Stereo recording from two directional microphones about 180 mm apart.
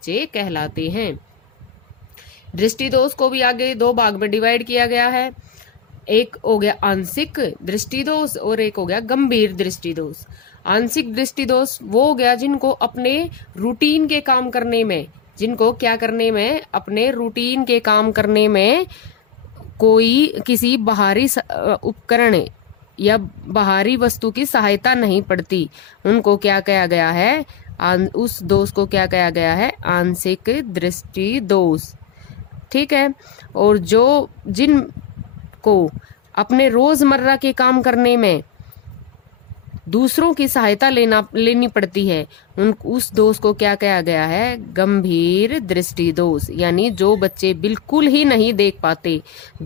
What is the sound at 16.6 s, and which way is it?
A woman's voice, 55° left (ahead or behind).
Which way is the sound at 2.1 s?
55° left (ahead or behind).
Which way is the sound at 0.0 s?
55° left (ahead or behind).